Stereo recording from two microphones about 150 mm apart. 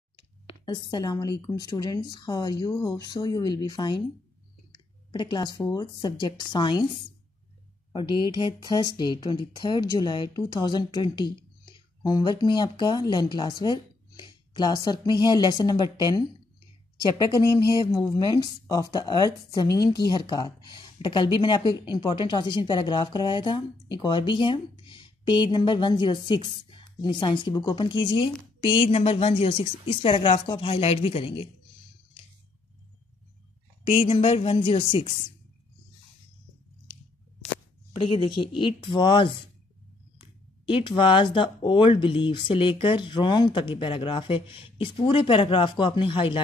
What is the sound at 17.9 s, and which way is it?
A woman's voice, 20° left (ahead or behind).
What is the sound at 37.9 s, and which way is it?
Speech, 35° left (ahead or behind).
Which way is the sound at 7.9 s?
30° left (ahead or behind).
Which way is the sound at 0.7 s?
25° left (ahead or behind).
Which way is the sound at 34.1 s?
40° left (ahead or behind).